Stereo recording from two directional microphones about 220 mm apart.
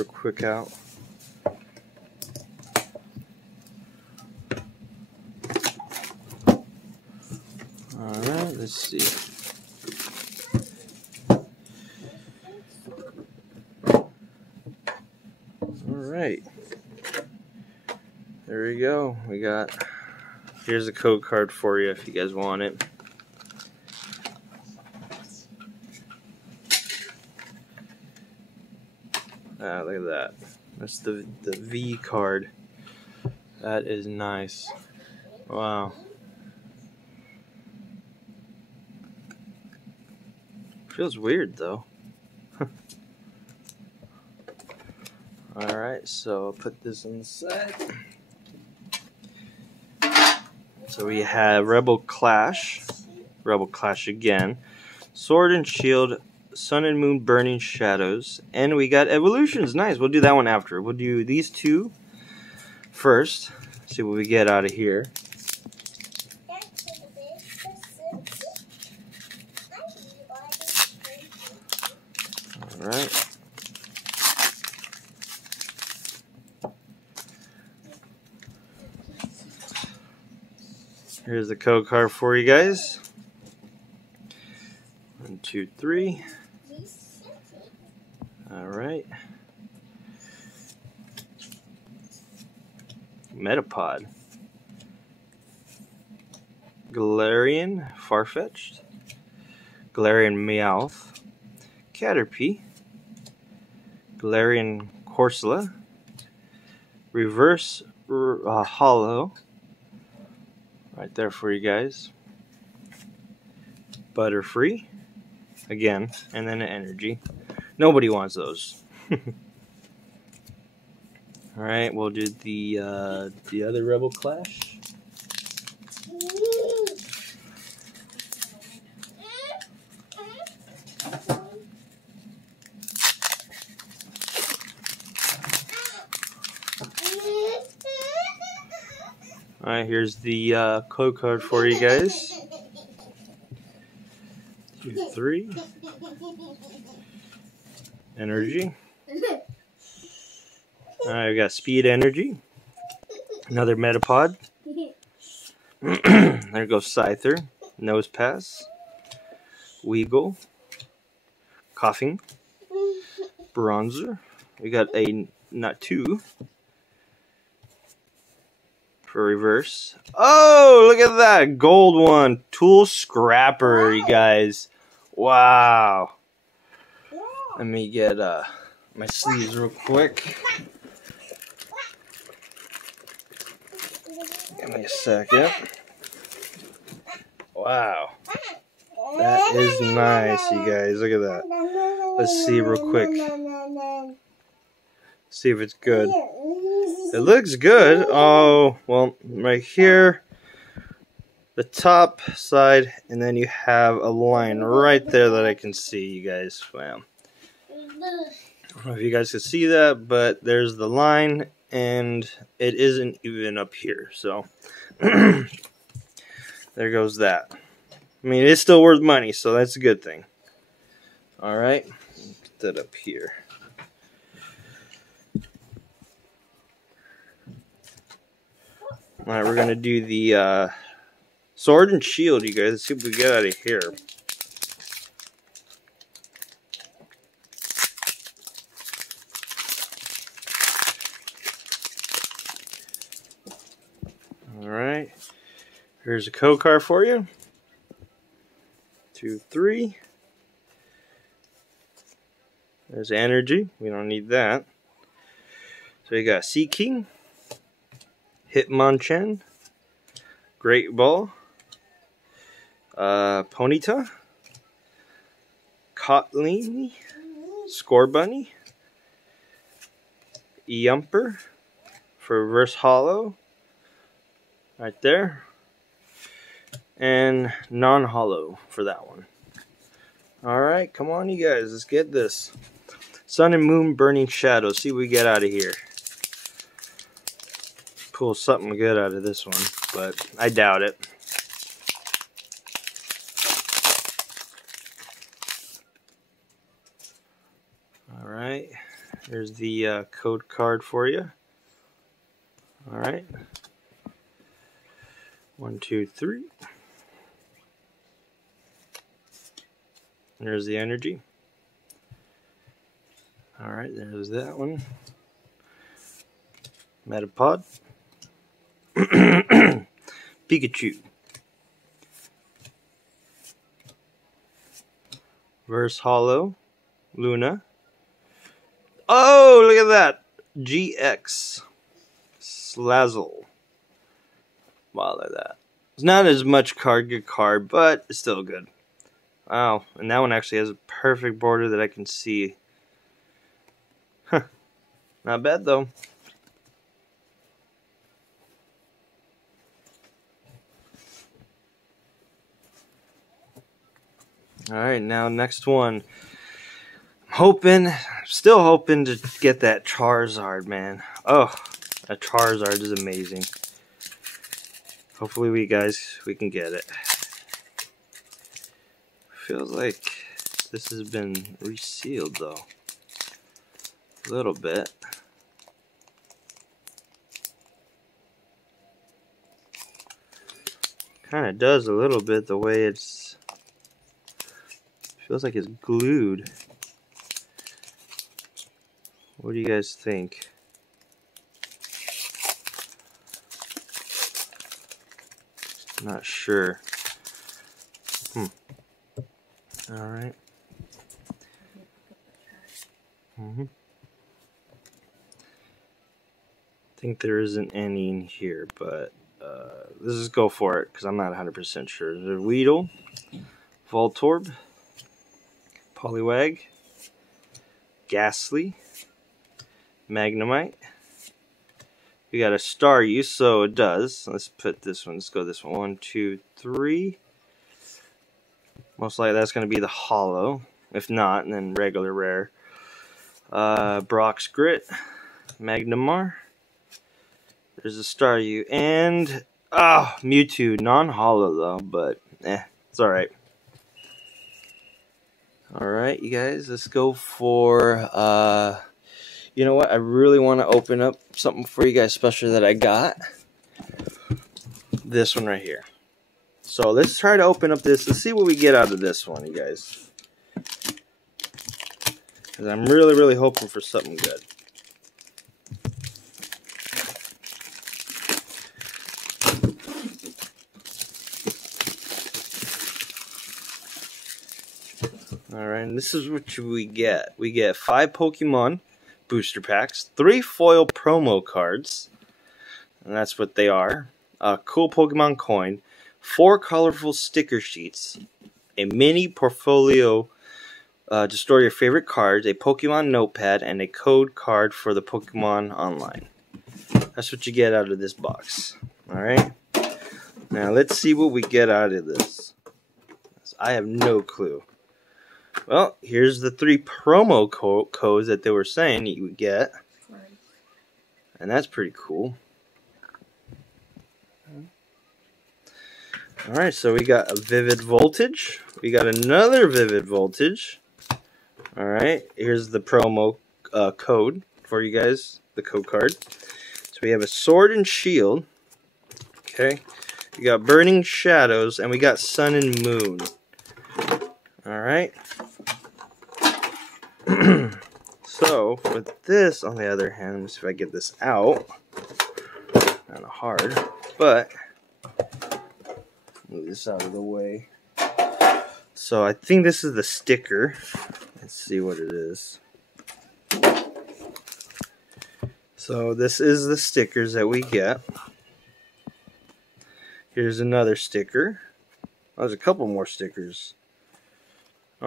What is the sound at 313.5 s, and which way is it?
Speech, centre (ahead or behind).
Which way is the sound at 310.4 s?
Centre (ahead or behind).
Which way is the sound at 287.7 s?
Centre (ahead or behind).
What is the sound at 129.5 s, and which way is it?
Babbling, 5° right (ahead or behind).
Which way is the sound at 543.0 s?
Centre (ahead or behind).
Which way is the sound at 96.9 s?
Centre (ahead or behind).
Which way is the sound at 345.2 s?
5° right (ahead or behind).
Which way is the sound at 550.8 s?
15° right (ahead or behind).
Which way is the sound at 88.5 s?
5° right (ahead or behind).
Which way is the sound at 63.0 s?
Centre (ahead or behind).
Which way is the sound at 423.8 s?
Centre (ahead or behind).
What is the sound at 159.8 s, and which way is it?
Speech, centre (ahead or behind).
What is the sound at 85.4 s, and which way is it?
Speech, centre (ahead or behind).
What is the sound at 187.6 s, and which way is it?
Speech, 15° left (ahead or behind).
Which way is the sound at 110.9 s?
5° left (ahead or behind).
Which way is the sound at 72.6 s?
Centre (ahead or behind).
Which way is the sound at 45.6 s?
Centre (ahead or behind).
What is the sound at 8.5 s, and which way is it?
Speech, 20° right (ahead or behind).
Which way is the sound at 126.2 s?
5° right (ahead or behind).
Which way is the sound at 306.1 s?
Centre (ahead or behind).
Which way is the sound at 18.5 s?
10° right (ahead or behind).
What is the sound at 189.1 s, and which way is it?
A child's voice, 15° right (ahead or behind).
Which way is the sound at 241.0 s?
15° right (ahead or behind).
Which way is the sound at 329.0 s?
Centre (ahead or behind).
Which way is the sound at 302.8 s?
Centre (ahead or behind).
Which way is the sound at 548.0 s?
15° left (ahead or behind).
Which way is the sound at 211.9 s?
Centre (ahead or behind).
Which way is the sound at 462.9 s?
25° left (ahead or behind).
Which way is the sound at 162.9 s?
Centre (ahead or behind).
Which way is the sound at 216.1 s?
Centre (ahead or behind).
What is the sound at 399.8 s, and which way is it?
Speech, 15° right (ahead or behind).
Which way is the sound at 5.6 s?
45° right (ahead or behind).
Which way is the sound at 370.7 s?
Centre (ahead or behind).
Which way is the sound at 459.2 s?
15° left (ahead or behind).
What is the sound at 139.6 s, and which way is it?
Speech, centre (ahead or behind).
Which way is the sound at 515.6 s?
Centre (ahead or behind).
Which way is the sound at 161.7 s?
Centre (ahead or behind).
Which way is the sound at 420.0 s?
Centre (ahead or behind).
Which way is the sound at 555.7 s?
Centre (ahead or behind).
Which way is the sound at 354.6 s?
15° left (ahead or behind).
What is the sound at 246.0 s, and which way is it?
Speech, centre (ahead or behind).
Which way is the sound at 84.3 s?
Centre (ahead or behind).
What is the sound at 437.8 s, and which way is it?
Speech, centre (ahead or behind).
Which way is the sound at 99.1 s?
Centre (ahead or behind).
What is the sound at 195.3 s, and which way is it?
Speech, centre (ahead or behind).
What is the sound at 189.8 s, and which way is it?
Speech, 5° right (ahead or behind).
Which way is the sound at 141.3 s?
Centre (ahead or behind).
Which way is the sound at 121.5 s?
5° right (ahead or behind).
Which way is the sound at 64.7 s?
15° right (ahead or behind).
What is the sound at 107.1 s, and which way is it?
Speech, centre (ahead or behind).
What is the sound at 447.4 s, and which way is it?
Speech, 10° left (ahead or behind).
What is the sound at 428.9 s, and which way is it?
Speech, centre (ahead or behind).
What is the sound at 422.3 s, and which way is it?
Speech, centre (ahead or behind).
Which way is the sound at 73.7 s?
10° right (ahead or behind).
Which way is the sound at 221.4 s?
25° left (ahead or behind).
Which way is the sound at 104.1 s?
Centre (ahead or behind).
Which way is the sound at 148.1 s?
5° right (ahead or behind).